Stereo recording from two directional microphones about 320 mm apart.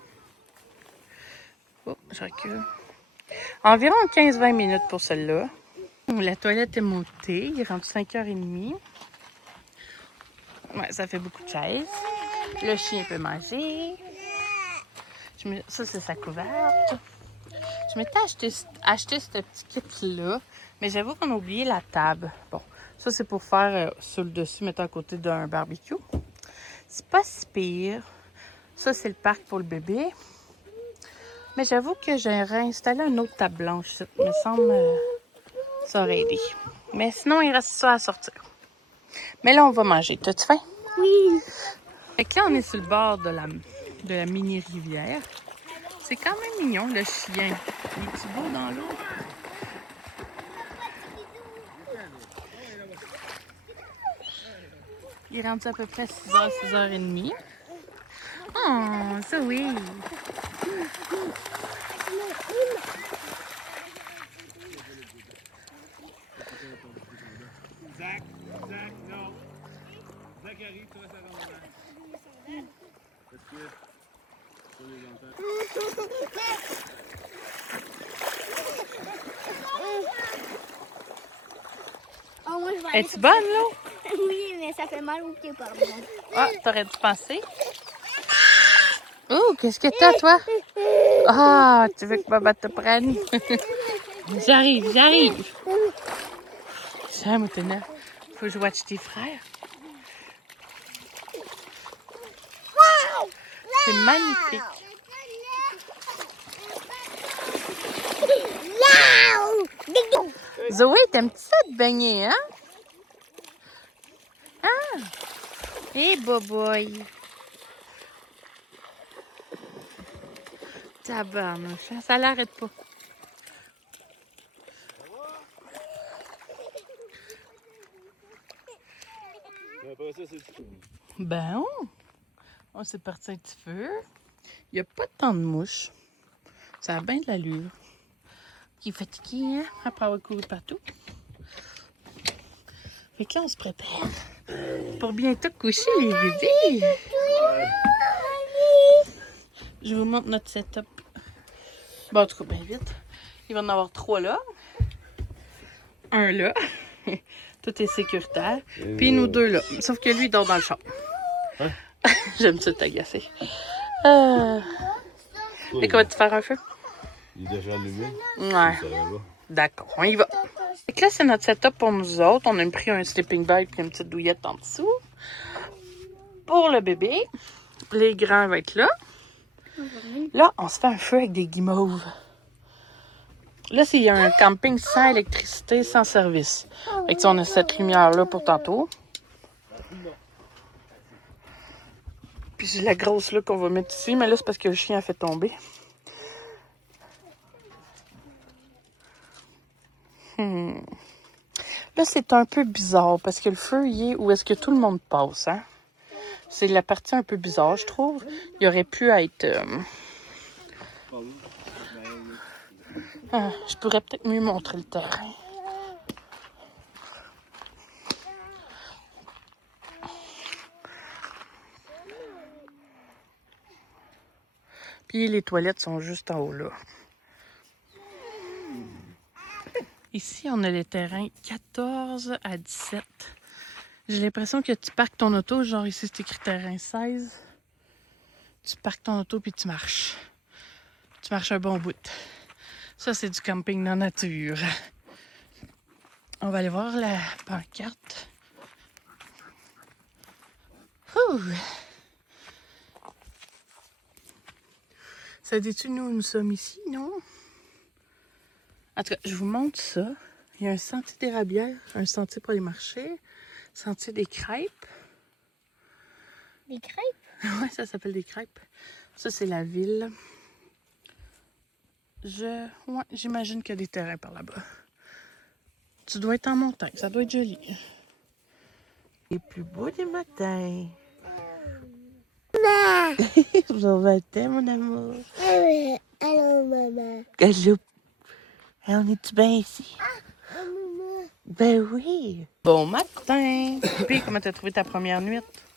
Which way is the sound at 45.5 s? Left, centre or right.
Centre.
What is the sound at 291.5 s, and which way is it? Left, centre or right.
Speech, centre.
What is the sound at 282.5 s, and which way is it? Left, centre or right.
Babbling, centre.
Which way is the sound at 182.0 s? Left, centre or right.
Centre.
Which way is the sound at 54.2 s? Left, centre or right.
Right.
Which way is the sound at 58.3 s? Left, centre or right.
Centre.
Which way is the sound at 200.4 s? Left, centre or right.
Centre.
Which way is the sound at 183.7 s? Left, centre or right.
Right.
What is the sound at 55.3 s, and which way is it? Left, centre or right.
Speech, centre.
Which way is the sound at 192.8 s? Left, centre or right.
Centre.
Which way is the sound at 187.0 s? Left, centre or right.
Centre.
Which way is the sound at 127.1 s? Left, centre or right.
Centre.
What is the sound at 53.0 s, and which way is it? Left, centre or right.
Boat, centre.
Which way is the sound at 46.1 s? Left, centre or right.
Centre.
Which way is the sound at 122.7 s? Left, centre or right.
Centre.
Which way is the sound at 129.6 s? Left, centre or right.
Right.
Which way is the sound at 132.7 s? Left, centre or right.
Centre.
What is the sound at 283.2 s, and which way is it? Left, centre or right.
Speech, centre.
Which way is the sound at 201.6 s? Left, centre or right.
Centre.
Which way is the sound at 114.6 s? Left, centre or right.
Centre.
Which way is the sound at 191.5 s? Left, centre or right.
Centre.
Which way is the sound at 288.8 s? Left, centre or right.
Centre.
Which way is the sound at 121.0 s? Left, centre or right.
Centre.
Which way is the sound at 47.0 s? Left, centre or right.
Centre.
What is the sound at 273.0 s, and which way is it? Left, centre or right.
Speech, centre.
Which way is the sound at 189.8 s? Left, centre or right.
Centre.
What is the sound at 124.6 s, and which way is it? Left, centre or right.
Rowboat, left.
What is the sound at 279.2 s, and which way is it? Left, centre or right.
Speech, centre.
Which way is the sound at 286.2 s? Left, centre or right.
Left.